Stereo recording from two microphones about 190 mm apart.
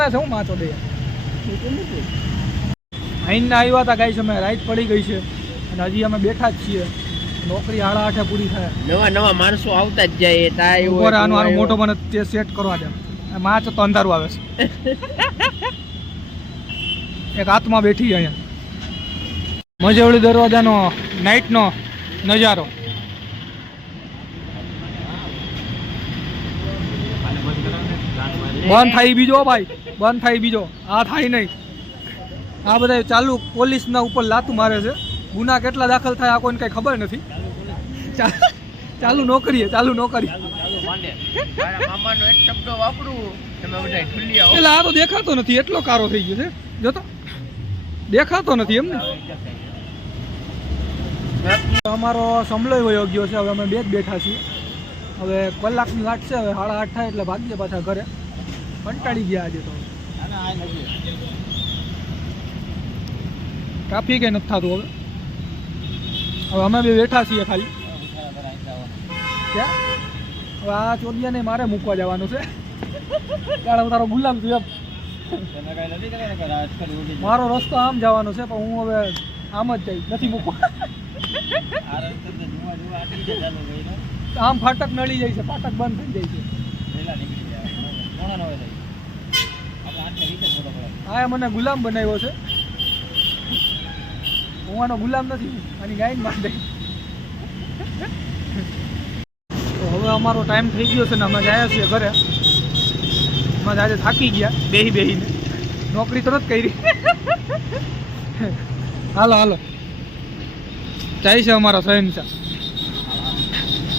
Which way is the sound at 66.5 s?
5° left (ahead or behind).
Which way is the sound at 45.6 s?
25° right (ahead or behind).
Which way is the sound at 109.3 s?
45° right (ahead or behind).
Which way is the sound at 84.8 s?
10° right (ahead or behind).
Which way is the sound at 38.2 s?
45° right (ahead or behind).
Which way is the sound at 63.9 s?
5° left (ahead or behind).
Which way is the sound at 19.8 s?
Centre (ahead or behind).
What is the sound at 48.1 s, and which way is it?
Speech, centre (ahead or behind).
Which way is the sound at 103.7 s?
Centre (ahead or behind).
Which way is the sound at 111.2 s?
15° right (ahead or behind).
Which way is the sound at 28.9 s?
10° right (ahead or behind).